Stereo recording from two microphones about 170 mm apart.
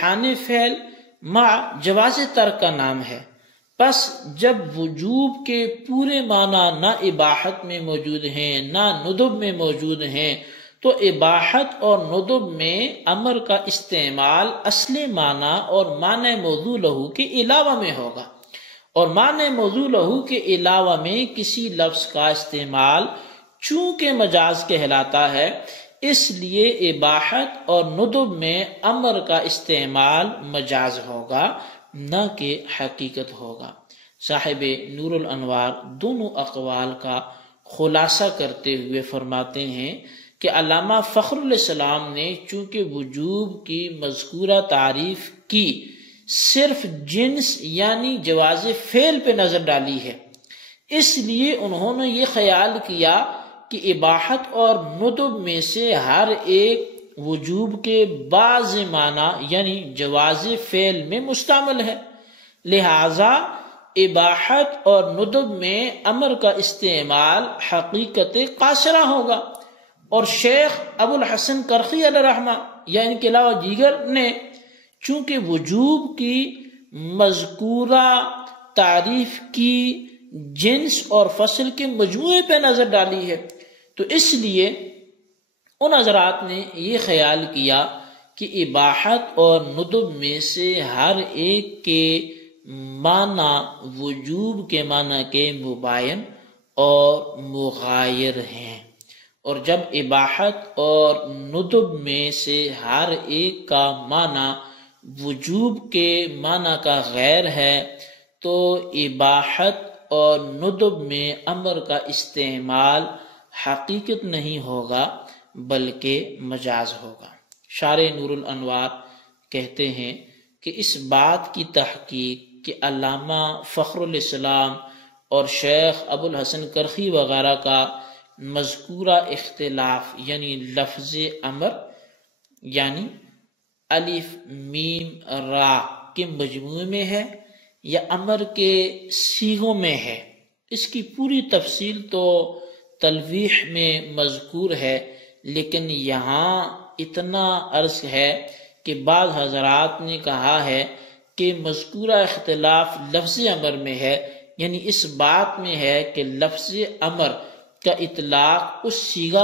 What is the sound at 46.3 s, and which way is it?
A man's voice, 50° right (ahead or behind).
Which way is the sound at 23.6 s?
50° right (ahead or behind).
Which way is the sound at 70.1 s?
50° right (ahead or behind).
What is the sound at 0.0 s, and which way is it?
A man's voice, 55° right (ahead or behind).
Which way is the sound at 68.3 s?
50° right (ahead or behind).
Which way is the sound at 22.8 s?
50° right (ahead or behind).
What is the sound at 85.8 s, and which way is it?
Speech, 50° right (ahead or behind).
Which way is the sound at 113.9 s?
55° right (ahead or behind).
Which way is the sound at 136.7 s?
55° right (ahead or behind).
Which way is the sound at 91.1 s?
50° right (ahead or behind).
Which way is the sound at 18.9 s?
50° right (ahead or behind).